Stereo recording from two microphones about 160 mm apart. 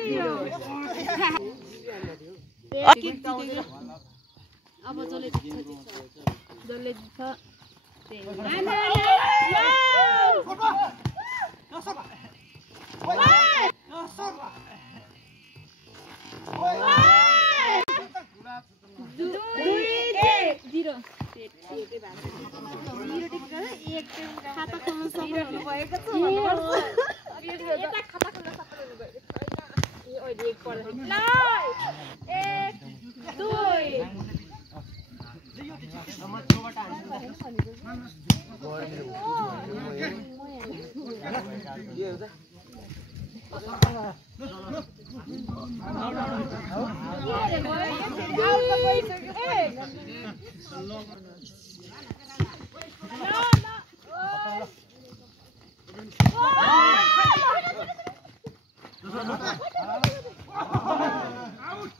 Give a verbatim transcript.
अब जसले जित्छ जित्छ जसले जित्छ त्यही जिरो एक खाता खोल्न सक्नु भएको छ यता खाता खोल्न सक्नु भएको यो अहिले एक पर्छ ल एक दुई Out!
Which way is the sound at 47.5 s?
25° right (ahead or behind).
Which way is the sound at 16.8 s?
45° right (ahead or behind).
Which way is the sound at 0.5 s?
20° left (ahead or behind).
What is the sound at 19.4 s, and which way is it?
Baby cry, 55° right (ahead or behind).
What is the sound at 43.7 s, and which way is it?
Speech, 40° left (ahead or behind).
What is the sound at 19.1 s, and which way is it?
Speech, 40° right (ahead or behind).